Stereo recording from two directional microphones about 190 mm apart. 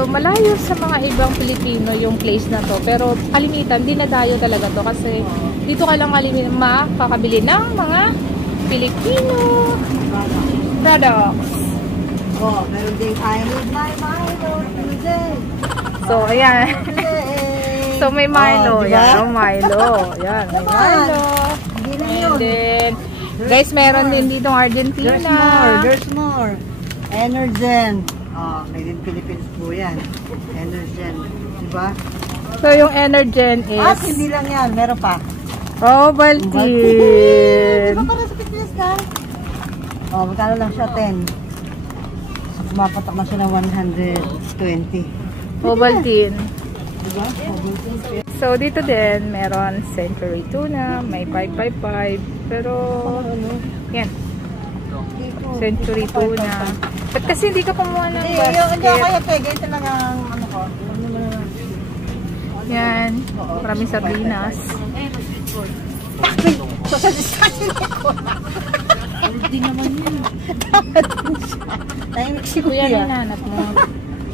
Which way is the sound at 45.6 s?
15° left (ahead or behind).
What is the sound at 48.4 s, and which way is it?
Speech, 10° left (ahead or behind).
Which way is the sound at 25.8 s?
55° right (ahead or behind).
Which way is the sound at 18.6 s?
10° left (ahead or behind).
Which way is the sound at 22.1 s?
20° left (ahead or behind).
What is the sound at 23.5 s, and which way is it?
Speech, 25° left (ahead or behind).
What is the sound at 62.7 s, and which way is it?
Speech, 15° left (ahead or behind).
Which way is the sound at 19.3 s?
10° left (ahead or behind).